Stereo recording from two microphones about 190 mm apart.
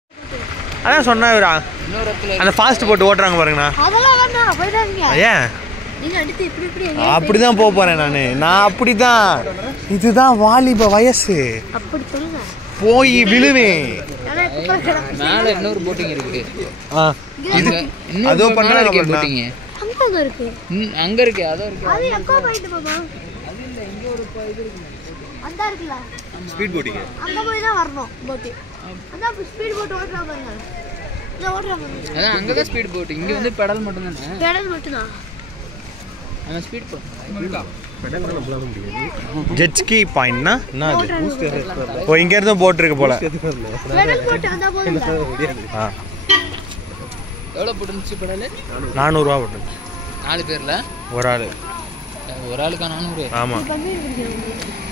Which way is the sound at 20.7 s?
50° right (ahead or behind).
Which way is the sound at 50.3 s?
55° right (ahead or behind).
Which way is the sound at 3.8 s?
30° left (ahead or behind).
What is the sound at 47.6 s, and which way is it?
Speech, 70° right (ahead or behind).